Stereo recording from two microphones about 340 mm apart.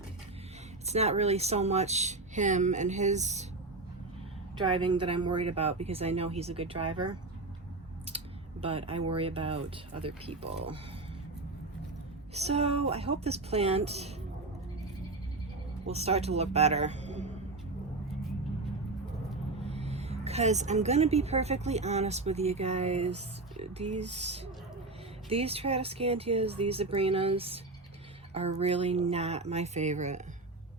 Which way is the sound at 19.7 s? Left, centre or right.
Centre.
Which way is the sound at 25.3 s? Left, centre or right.
Centre.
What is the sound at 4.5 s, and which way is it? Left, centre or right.
Speech, centre.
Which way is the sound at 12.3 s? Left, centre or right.
Centre.